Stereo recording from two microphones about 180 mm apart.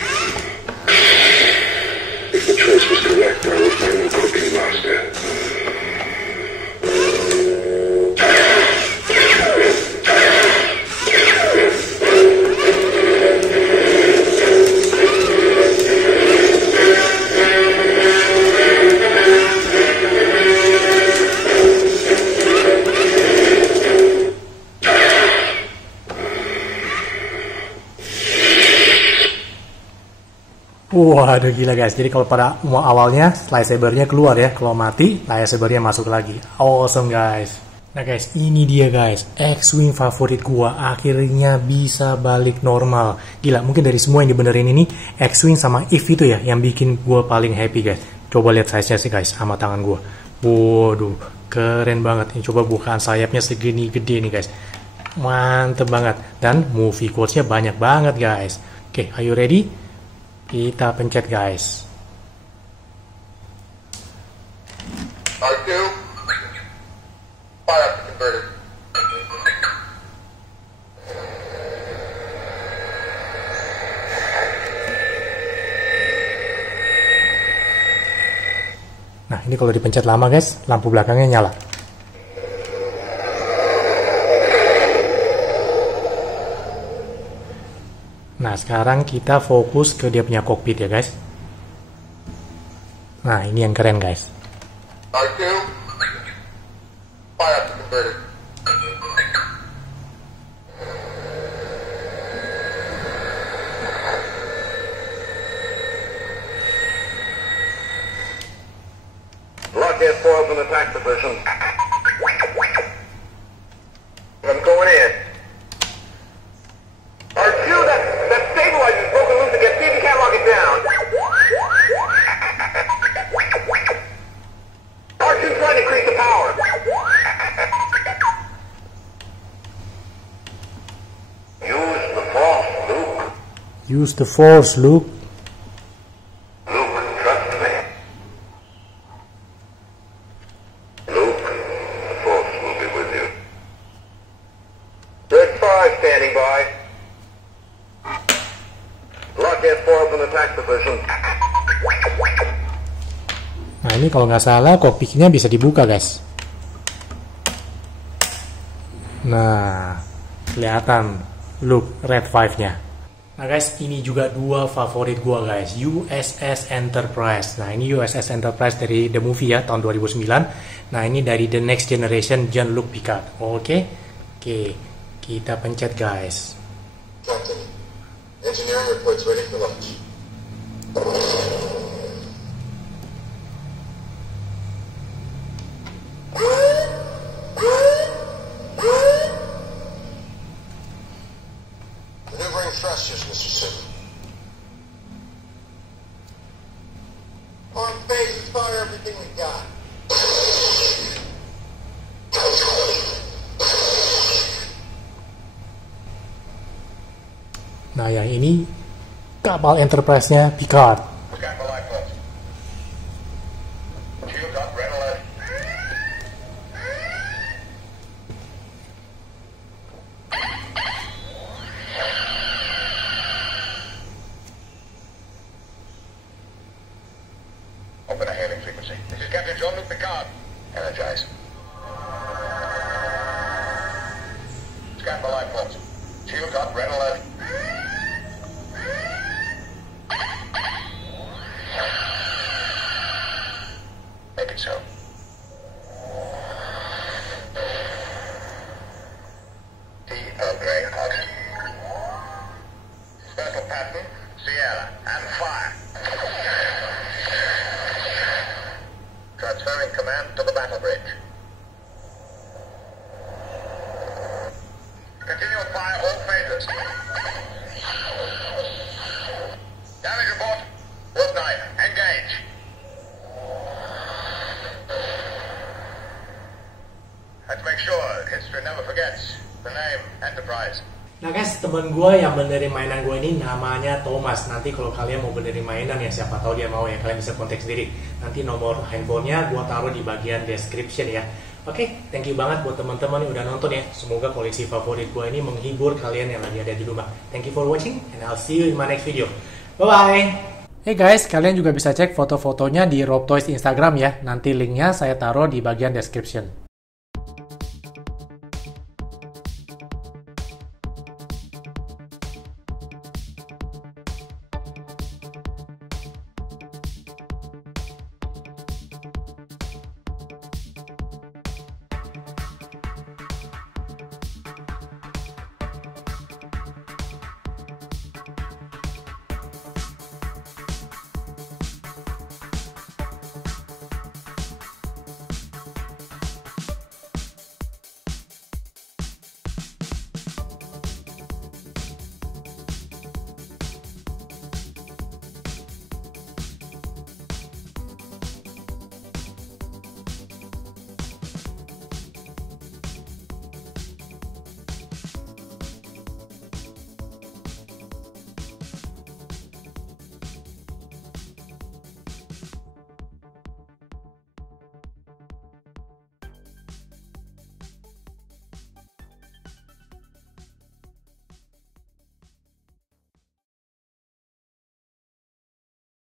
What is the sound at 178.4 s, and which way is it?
Television, 25° left (ahead or behind).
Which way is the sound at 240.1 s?
5° left (ahead or behind).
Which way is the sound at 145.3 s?
Centre (ahead or behind).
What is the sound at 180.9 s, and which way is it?
Rub, 25° left (ahead or behind).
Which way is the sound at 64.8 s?
Centre (ahead or behind).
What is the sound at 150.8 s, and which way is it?
A man's voice, 5° right (ahead or behind).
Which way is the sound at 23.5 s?
5° left (ahead or behind).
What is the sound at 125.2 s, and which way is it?
Music, centre (ahead or behind).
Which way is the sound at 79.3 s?
20° left (ahead or behind).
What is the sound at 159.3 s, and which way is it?
A man's voice, 25° left (ahead or behind).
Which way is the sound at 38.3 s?
20° left (ahead or behind).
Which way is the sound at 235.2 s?
5° left (ahead or behind).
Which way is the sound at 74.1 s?
15° right (ahead or behind).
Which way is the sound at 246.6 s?
5° left (ahead or behind).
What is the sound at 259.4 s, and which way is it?
Speech, centre (ahead or behind).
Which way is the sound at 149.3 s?
Centre (ahead or behind).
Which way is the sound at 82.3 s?
15° left (ahead or behind).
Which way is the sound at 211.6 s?
10° right (ahead or behind).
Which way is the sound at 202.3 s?
25° left (ahead or behind).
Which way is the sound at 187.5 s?
25° left (ahead or behind).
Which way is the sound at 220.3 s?
5° left (ahead or behind).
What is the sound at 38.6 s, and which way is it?
Speech, 35° left (ahead or behind).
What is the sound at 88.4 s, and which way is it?
Speech, 5° left (ahead or behind).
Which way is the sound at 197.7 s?
25° left (ahead or behind).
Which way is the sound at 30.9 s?
15° left (ahead or behind).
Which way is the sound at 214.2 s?
10° right (ahead or behind).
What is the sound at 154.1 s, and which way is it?
Speech, 25° left (ahead or behind).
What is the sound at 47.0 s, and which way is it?
A man's voice, 10° left (ahead or behind).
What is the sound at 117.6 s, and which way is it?
Music, centre (ahead or behind).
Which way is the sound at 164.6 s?
Centre (ahead or behind).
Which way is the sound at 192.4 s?
25° left (ahead or behind).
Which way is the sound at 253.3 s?
Centre (ahead or behind).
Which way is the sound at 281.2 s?
5° left (ahead or behind).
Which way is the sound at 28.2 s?
10° left (ahead or behind).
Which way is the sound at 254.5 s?
Centre (ahead or behind).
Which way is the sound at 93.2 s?
15° left (ahead or behind).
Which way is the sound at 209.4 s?
20° left (ahead or behind).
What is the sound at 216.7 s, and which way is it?
Emergency vehicle, centre (ahead or behind).